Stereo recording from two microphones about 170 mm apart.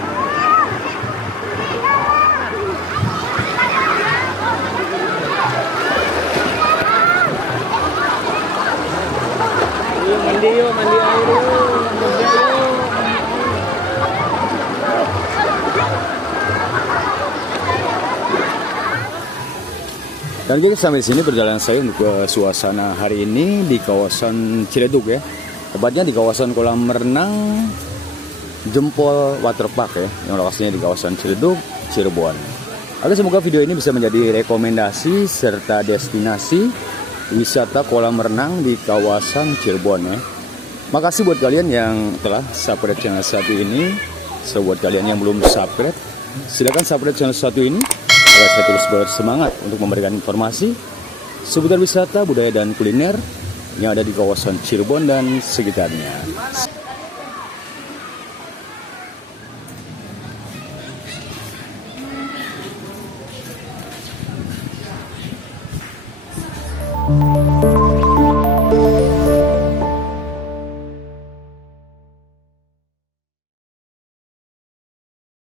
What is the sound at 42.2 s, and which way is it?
Speech, 40° left (ahead or behind).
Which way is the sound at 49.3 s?
35° left (ahead or behind).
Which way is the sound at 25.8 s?
25° left (ahead or behind).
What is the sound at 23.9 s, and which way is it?
Speech, 50° left (ahead or behind).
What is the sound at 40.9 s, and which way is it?
Speech, 20° left (ahead or behind).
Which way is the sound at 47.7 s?
Centre (ahead or behind).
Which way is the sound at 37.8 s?
30° left (ahead or behind).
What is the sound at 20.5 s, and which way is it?
Speech, 30° left (ahead or behind).